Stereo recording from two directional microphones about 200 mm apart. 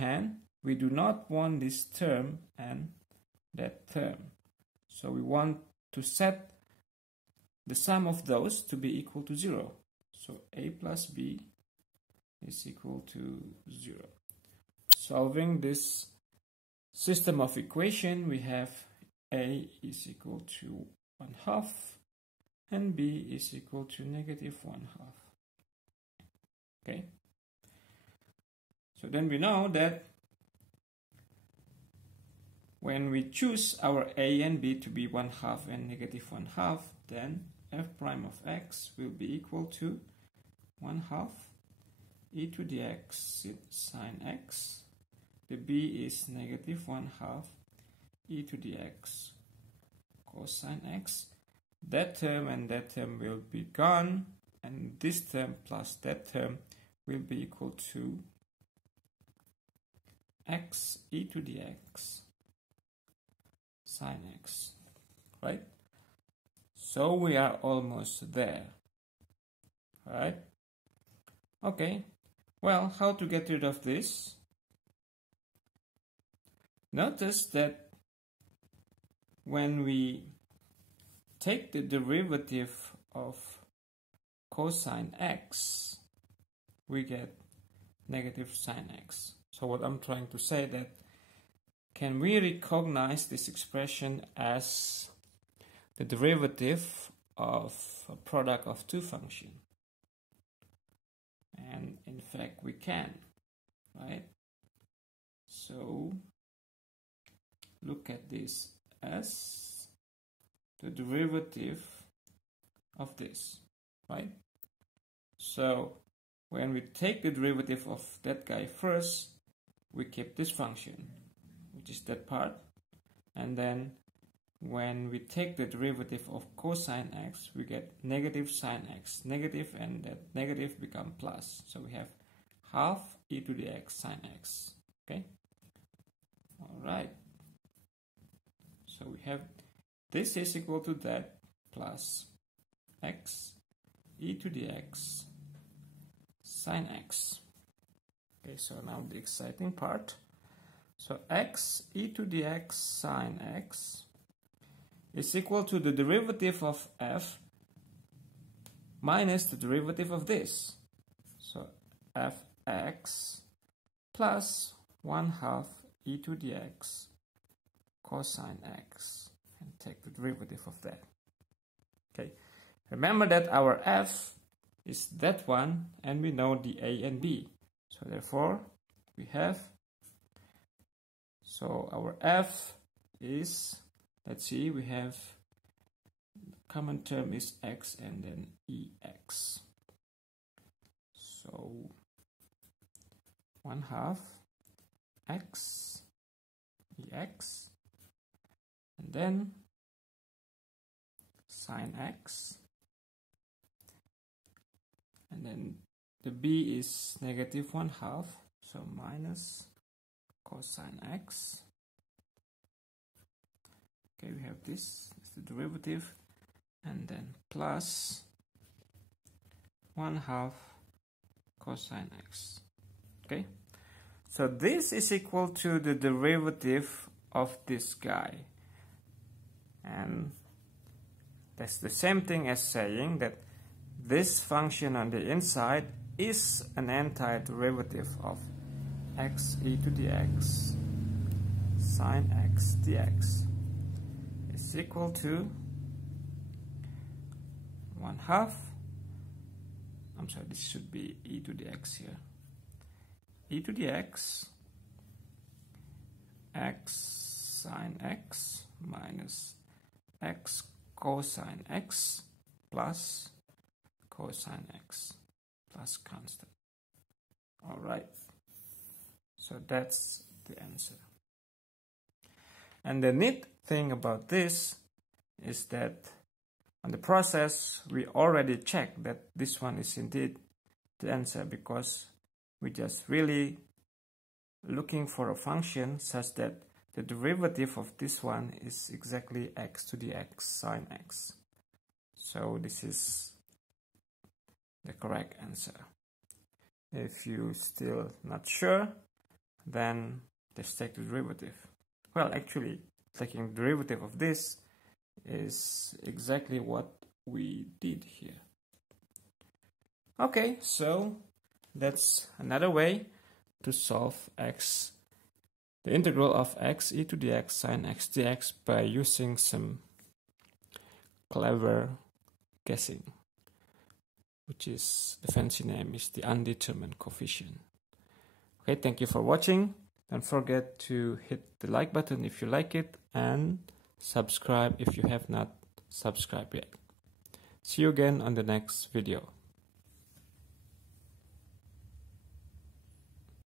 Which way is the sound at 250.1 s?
10° right (ahead or behind).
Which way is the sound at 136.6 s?
35° right (ahead or behind).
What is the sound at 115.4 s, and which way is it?
Speech, 30° right (ahead or behind).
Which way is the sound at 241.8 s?
15° right (ahead or behind).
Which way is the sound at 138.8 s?
35° right (ahead or behind).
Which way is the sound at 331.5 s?
Centre (ahead or behind).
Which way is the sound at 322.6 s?
35° right (ahead or behind).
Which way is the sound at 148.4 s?
20° right (ahead or behind).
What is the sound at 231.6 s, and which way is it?
Speech, 10° right (ahead or behind).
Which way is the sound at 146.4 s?
30° right (ahead or behind).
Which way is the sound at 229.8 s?
15° right (ahead or behind).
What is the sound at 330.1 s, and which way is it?
Speech, 15° left (ahead or behind).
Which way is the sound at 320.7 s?
25° right (ahead or behind).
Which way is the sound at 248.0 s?
10° right (ahead or behind).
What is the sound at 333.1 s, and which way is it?
Speech, 25° right (ahead or behind).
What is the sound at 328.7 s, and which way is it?
Speech, 30° right (ahead or behind).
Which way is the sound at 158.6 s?
30° right (ahead or behind).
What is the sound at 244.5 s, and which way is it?
A woman's voice, 15° right (ahead or behind).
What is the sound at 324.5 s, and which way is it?
Speech, 30° right (ahead or behind).